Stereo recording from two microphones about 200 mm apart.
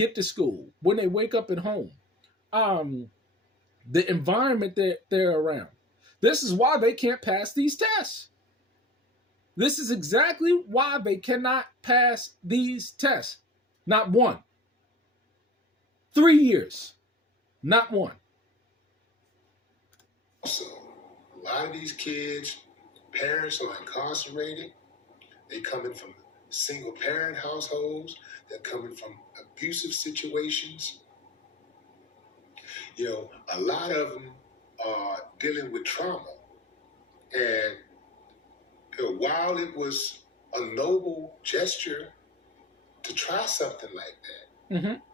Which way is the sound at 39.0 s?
30° left (ahead or behind).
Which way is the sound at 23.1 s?
35° left (ahead or behind).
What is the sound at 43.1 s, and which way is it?
A man's voice, 40° left (ahead or behind).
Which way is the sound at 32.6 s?
35° left (ahead or behind).